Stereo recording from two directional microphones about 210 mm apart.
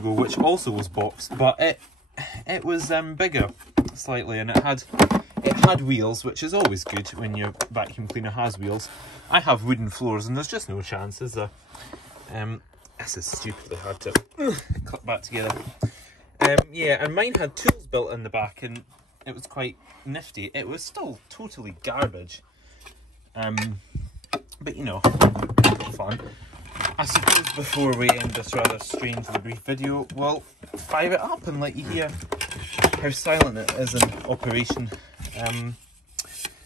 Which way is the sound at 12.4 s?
5° right (ahead or behind).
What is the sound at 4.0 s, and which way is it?
Speech, 20° right (ahead or behind).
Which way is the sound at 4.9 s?
Centre (ahead or behind).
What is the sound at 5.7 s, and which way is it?
Speech, 15° right (ahead or behind).